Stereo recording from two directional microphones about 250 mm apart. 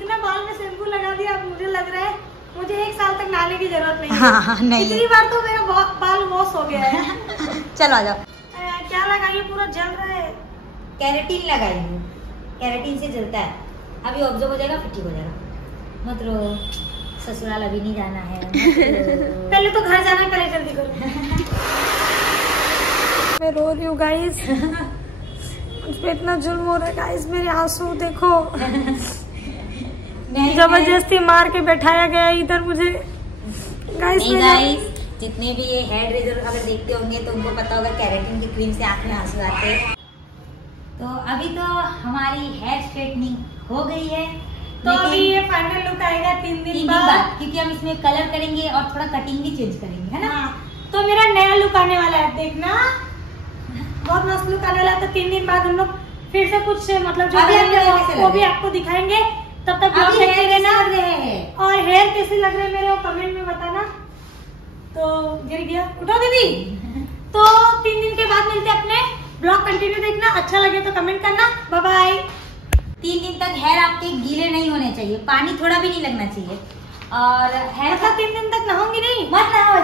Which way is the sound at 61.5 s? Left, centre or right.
Centre.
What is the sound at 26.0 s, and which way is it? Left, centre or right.
A woman's voice, centre.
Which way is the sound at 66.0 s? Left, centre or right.
Centre.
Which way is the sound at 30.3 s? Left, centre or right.
Centre.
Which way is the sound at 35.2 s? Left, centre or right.
Centre.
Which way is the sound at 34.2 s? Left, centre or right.
Centre.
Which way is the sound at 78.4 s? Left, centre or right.
Centre.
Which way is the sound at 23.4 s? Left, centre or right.
Centre.